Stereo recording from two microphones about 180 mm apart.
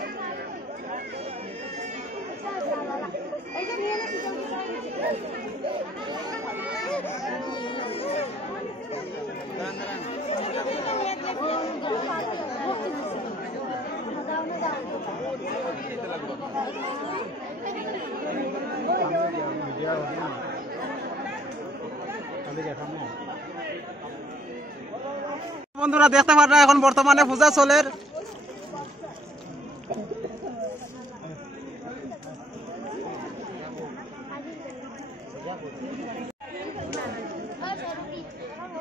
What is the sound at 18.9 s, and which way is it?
Chatter, 60° right (ahead or behind).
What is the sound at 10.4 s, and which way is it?
Chatter, 35° left (ahead or behind).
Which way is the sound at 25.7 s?
5° right (ahead or behind).